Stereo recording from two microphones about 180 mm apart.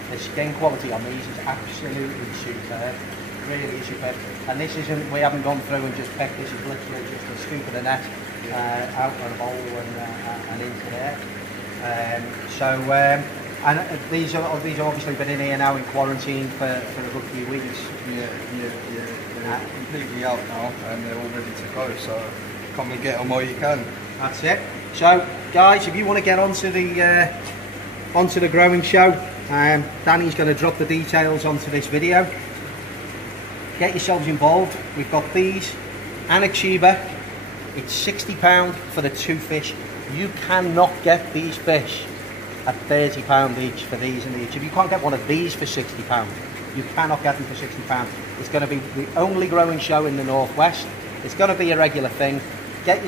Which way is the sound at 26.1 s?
50° left (ahead or behind).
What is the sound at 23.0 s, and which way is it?
Speech, 10° right (ahead or behind).